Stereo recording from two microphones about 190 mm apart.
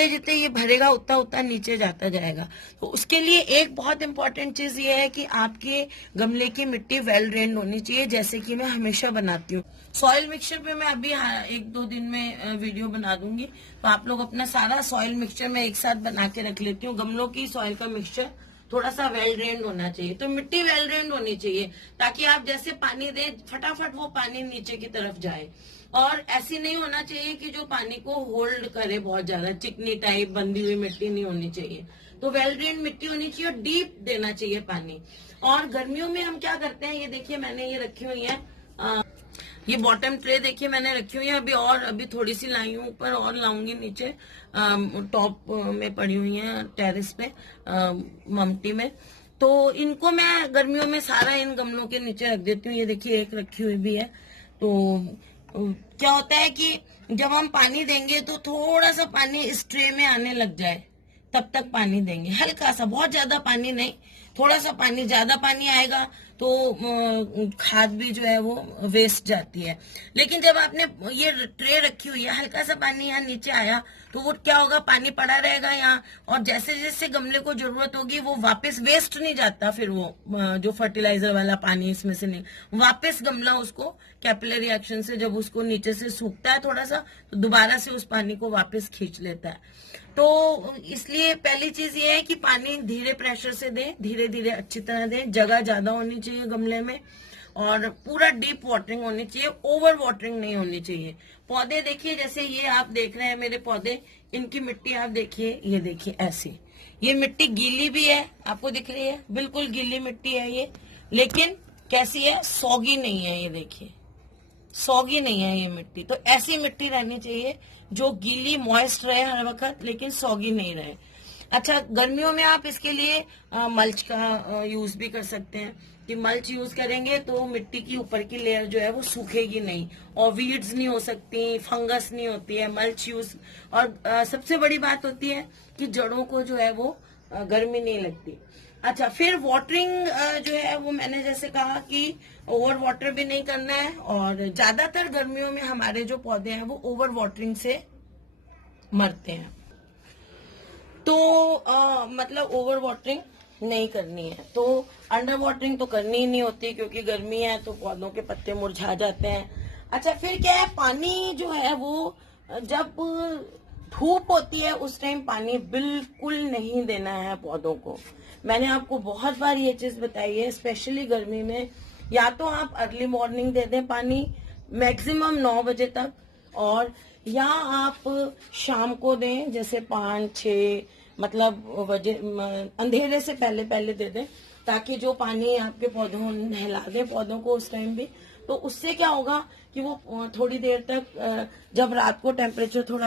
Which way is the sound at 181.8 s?
30° right (ahead or behind).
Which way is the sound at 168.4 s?
25° right (ahead or behind).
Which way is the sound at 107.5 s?
45° left (ahead or behind).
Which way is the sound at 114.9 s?
35° left (ahead or behind).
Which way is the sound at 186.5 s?
30° right (ahead or behind).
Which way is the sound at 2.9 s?
45° left (ahead or behind).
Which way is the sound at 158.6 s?
25° right (ahead or behind).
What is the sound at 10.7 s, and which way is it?
Speech, 60° left (ahead or behind).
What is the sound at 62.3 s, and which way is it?
Speech, 45° left (ahead or behind).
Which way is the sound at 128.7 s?
55° left (ahead or behind).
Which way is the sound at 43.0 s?
65° left (ahead or behind).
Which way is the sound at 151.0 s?
60° right (ahead or behind).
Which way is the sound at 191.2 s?
25° right (ahead or behind).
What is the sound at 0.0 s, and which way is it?
Speech, 55° left (ahead or behind).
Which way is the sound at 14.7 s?
55° left (ahead or behind).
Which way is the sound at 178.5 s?
35° right (ahead or behind).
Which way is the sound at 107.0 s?
50° left (ahead or behind).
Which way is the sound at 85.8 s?
65° left (ahead or behind).